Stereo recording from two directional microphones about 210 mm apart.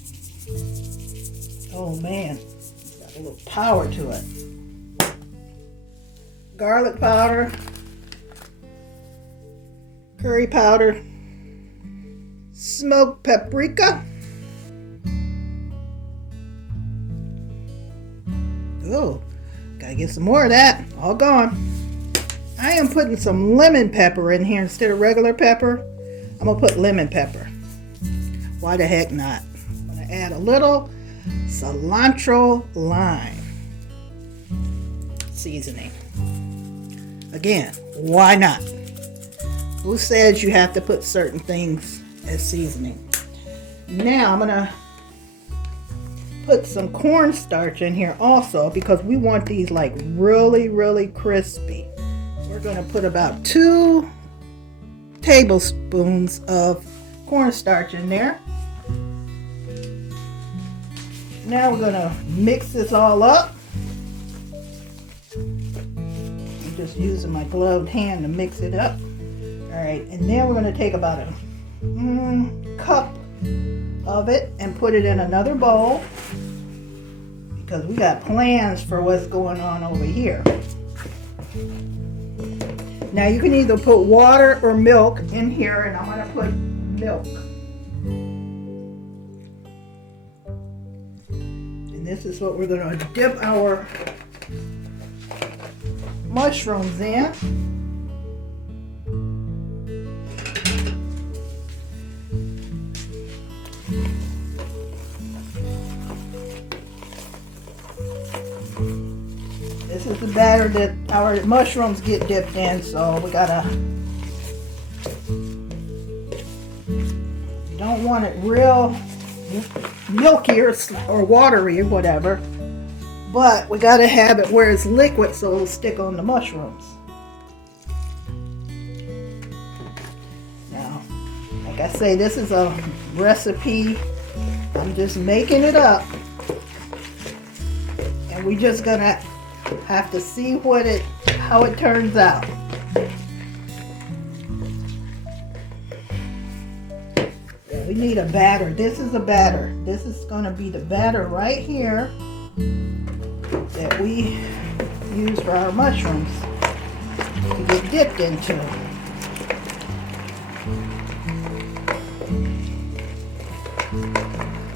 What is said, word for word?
Oh man, it's got a little power to it. Garlic powder, curry powder, smoked paprika. Oh, gotta get some more of that. All gone. I am putting some lemon pepper in here instead of regular pepper. I'm gonna put lemon pepper. Why the heck not? I'm gonna add a little cilantro lime seasoning. Again, why not? Who says you have to put certain things as seasoning? Now I'm gonna put some cornstarch in here also because we want these like really, really crispy. We're gonna put about two tablespoons of cornstarch in there. Now we're gonna mix this all up. I'm just using my gloved hand to mix it up. All right, and then we're gonna take about a mm, cup of it and put it in another bowl because we got plans for what's going on over here. Now you can either put water or milk in here, and I'm going to put milk. And this is what we're going to dip our mushrooms in. This is the batter that our mushrooms get dipped in, so we gotta, don't want it real milky or, or watery or whatever, but we gotta have it where it's liquid so it'll stick on the mushrooms. Now, like I say, this is a recipe. I'm just making it up, and we just gonna have to see what it how it turns out. Yeah, we need a batter. This is a batter. This is going to be the batter right here that we use for our mushrooms to get dipped into.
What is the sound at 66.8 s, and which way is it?
Music, 40° left (ahead or behind).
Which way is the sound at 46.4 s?
45° right (ahead or behind).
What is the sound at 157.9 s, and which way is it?
Speech, 40° left (ahead or behind).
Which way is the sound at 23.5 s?
40° right (ahead or behind).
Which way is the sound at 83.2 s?
45° left (ahead or behind).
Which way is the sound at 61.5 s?
35° left (ahead or behind).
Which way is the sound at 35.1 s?
50° right (ahead or behind).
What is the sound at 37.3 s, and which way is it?
Speech, 50° right (ahead or behind).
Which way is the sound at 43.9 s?
55° right (ahead or behind).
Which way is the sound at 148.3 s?
40° left (ahead or behind).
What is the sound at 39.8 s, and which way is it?
Speech, 55° right (ahead or behind).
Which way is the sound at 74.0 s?
40° left (ahead or behind).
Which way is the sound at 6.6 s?
50° left (ahead or behind).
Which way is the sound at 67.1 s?
40° left (ahead or behind).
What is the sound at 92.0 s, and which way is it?
Speech, 40° left (ahead or behind).